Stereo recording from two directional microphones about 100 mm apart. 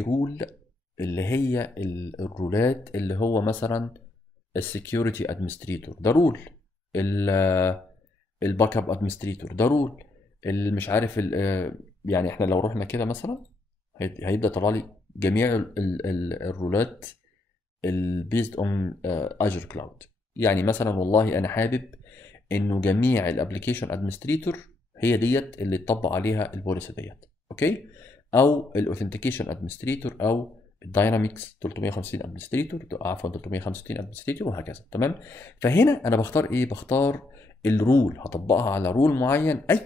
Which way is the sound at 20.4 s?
25° left (ahead or behind).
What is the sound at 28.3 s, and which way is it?
Speech, 25° left (ahead or behind).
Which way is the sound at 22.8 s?
20° left (ahead or behind).